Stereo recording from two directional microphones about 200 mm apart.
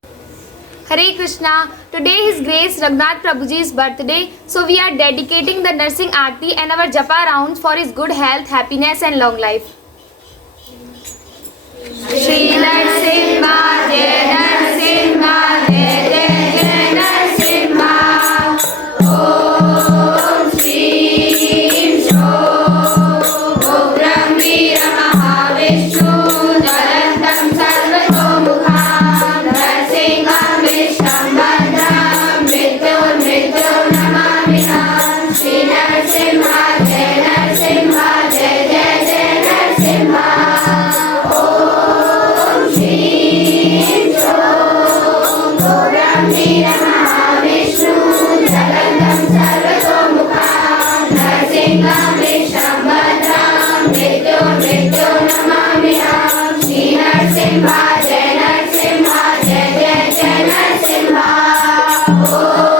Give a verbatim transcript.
Hare Krishna. Today His Grace Raghunath Prabhuji's birthday, so we are dedicating the nursing aarti and our japa rounds for his good health, happiness and long life. Shri Narsimha, Jai Narsimha, Jai Jai Jai Narsimha. Om Shri Shom Ugram Veera Mahavishnu Jalantam Sarvatomukham Narsingham Vishtam Bhadram Mrityur Mrityur Namaminam. Shri Narsimha, Jai Narsimha, Jai Jai Jai Narsimha. Om Shri Shom Ugram Veera Mahavishnu Jalantam Sarvatomukham Narsingham Vishtam Bhadram Mrityur Mrityur Namaminam. Shri Narsimha, Jai Narsimha, Jai Jai Jai Narsimha.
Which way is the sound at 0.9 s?
15° left (ahead or behind).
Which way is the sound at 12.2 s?
10° left (ahead or behind).